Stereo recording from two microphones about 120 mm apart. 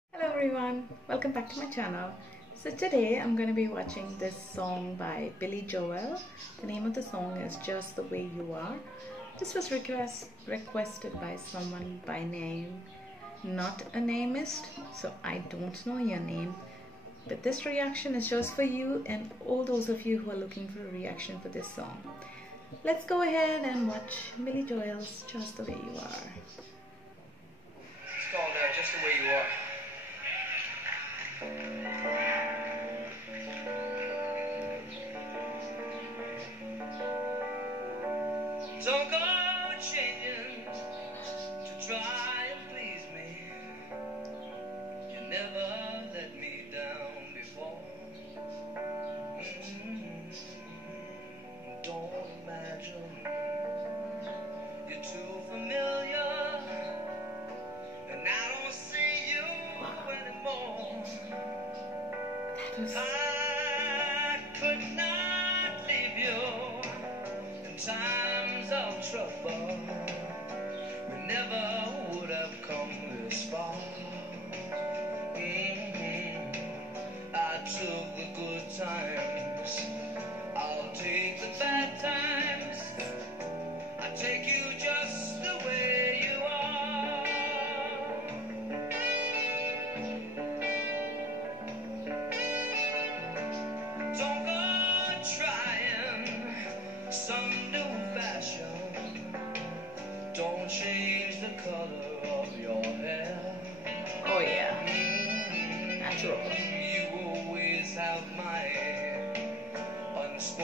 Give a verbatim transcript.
Hello everyone, welcome back to my channel. So today I'm going to be watching this song by Billy Joel. The name of the song is Just the Way You Are. This was request, requested by someone by name, not a namist, so I don't know your name. But this reaction is just for you and all those of you who are looking for a reaction for this song. Let's go ahead and watch Billy Joel's Just the Way You Are. It's called uh, Just the Way You Are. Don't go changing to try and please me. You never let me down before. Mm-hmm. Don't imagine you're too familiar, and I don't see you anymore. I could not leave you in times of trouble. We never would have come this far. Mm-hmm. I took the good times, I'll take the bad times. I take you just the way you are. Don't go trying some new fashion. Don't change the color of your hair. Oh yeah, mm-hmm. Natural. You always have my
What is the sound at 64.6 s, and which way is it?
Music, 15° right (ahead or behind).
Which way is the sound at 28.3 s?
15° right (ahead or behind).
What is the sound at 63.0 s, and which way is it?
Singing, 15° right (ahead or behind).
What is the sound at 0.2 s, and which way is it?
A woman's voice, 5° left (ahead or behind).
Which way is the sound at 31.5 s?
15° right (ahead or behind).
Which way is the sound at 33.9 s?
15° right (ahead or behind).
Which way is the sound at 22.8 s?
10° left (ahead or behind).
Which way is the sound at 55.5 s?
15° right (ahead or behind).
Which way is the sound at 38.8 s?
15° right (ahead or behind).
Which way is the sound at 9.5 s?
10° left (ahead or behind).